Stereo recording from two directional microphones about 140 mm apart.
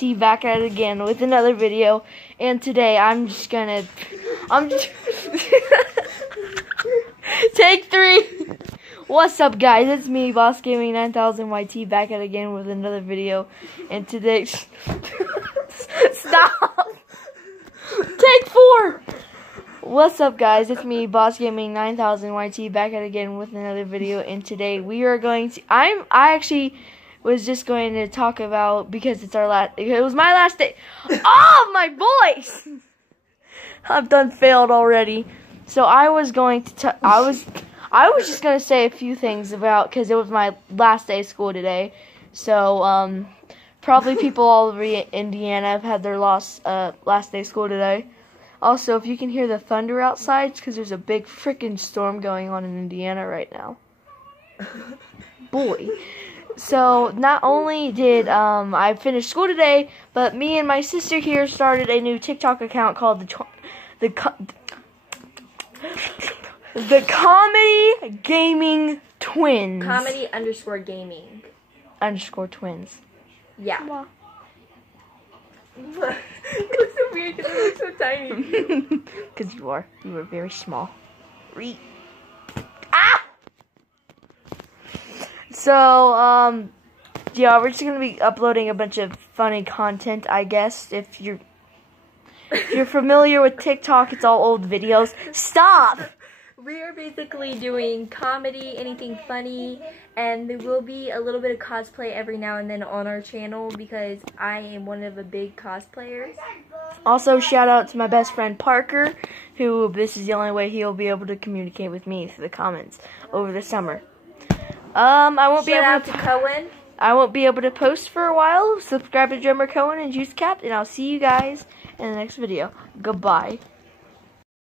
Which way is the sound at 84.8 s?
20° right (ahead or behind).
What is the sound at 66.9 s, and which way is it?
A woman's voice, 20° right (ahead or behind).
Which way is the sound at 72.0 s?
5° right (ahead or behind).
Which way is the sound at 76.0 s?
10° left (ahead or behind).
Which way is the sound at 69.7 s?
10° left (ahead or behind).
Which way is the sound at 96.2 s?
10° left (ahead or behind).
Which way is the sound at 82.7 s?
15° right (ahead or behind).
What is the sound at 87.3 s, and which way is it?
Speech, 10° right (ahead or behind).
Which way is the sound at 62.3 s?
15° right (ahead or behind).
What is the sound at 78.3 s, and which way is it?
A woman's voice, 10° right (ahead or behind).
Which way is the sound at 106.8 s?
15° right (ahead or behind).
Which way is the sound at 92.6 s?
15° right (ahead or behind).